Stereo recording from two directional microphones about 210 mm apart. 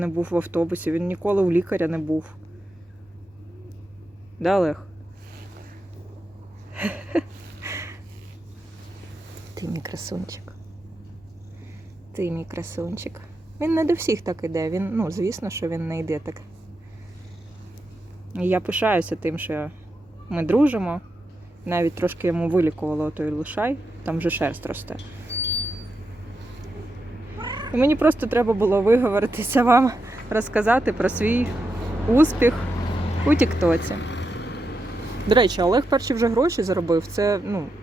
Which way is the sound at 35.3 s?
20° right (ahead or behind).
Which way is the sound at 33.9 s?
55° left (ahead or behind).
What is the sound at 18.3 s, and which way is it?
A woman's voice, 5° right (ahead or behind).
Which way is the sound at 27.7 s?
10° right (ahead or behind).